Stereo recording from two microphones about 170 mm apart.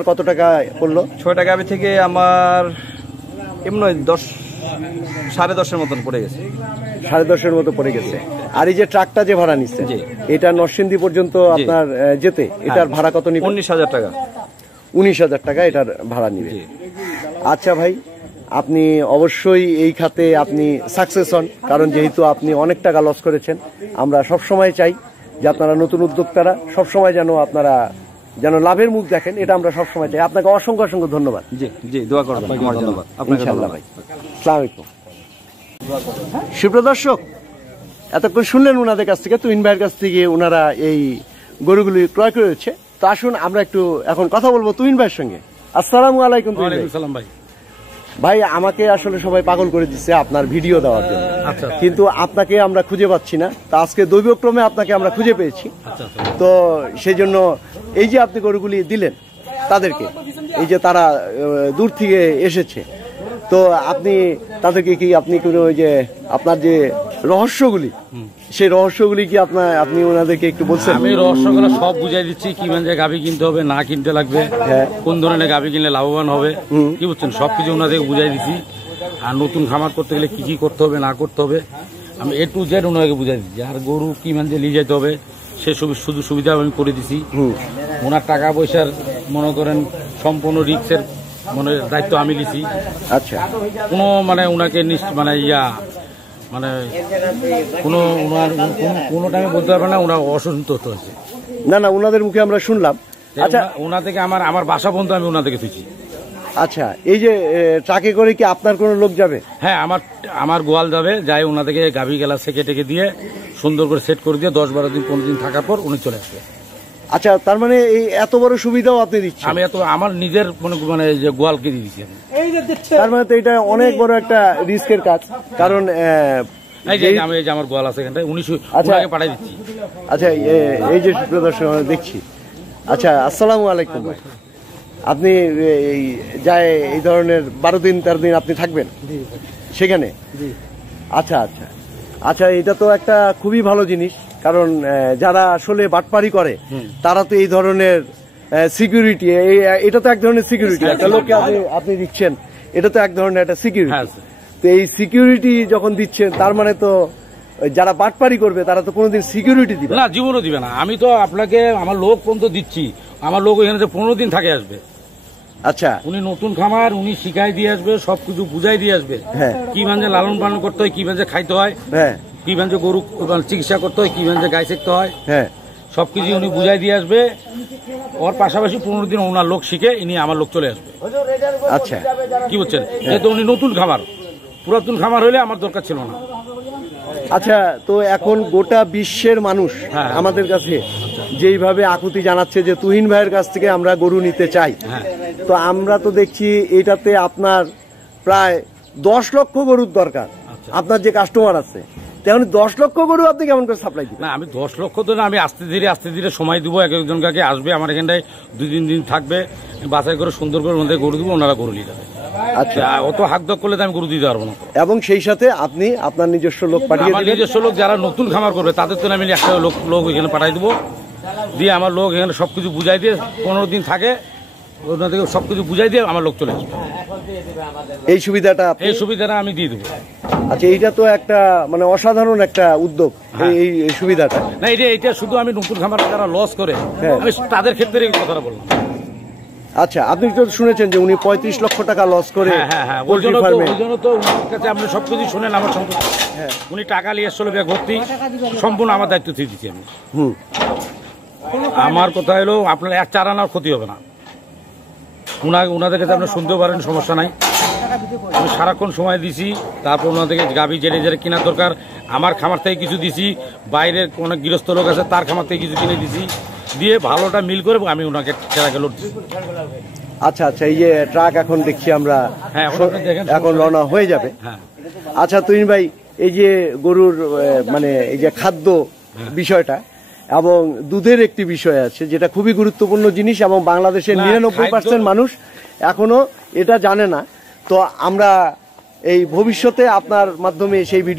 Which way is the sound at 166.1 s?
10° right (ahead or behind).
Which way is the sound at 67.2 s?
Centre (ahead or behind).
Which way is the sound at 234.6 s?
10° right (ahead or behind).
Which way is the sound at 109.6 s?
5° right (ahead or behind).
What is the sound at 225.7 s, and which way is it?
Speech, 5° right (ahead or behind).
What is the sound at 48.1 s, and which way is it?
A man's voice, 10° left (ahead or behind).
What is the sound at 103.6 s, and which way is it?
A man's voice, 10° right (ahead or behind).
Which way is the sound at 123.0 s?
15° left (ahead or behind).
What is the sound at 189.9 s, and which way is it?
A man's voice, 10° right (ahead or behind).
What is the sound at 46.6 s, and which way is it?
A man's voice, 5° right (ahead or behind).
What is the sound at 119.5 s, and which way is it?
Speech, 15° right (ahead or behind).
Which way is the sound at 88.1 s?
5° left (ahead or behind).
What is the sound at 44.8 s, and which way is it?
A man's voice, 5° left (ahead or behind).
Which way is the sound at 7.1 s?
10° left (ahead or behind).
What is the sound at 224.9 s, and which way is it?
Speech, 20° right (ahead or behind).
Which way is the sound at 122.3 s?
45° left (ahead or behind).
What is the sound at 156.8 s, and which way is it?
A man's voice, 10° left (ahead or behind).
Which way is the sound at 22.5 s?
5° left (ahead or behind).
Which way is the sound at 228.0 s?
Centre (ahead or behind).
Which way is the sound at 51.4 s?
10° right (ahead or behind).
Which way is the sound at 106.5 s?
5° left (ahead or behind).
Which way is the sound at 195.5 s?
15° left (ahead or behind).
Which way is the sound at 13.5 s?
10° right (ahead or behind).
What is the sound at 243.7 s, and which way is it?
Speech, 5° right (ahead or behind).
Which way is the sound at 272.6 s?
10° right (ahead or behind).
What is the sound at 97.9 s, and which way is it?
A man's voice, centre (ahead or behind).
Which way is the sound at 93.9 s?
5° right (ahead or behind).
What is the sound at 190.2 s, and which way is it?
Speech, 10° left (ahead or behind).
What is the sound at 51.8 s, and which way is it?
A man's voice, 10° left (ahead or behind).